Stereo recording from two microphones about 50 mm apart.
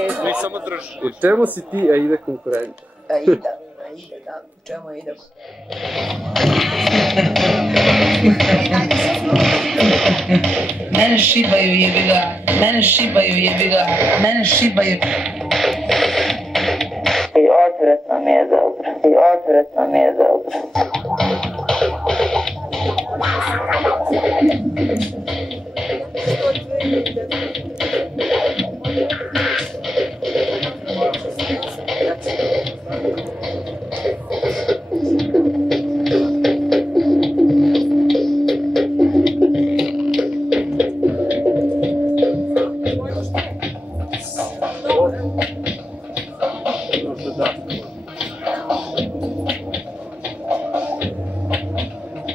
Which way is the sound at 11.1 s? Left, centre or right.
Right.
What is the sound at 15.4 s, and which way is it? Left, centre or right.
Music, centre.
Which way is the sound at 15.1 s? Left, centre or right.
Centre.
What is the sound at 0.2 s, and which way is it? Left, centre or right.
Speech, right.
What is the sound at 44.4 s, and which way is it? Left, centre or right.
Music, right.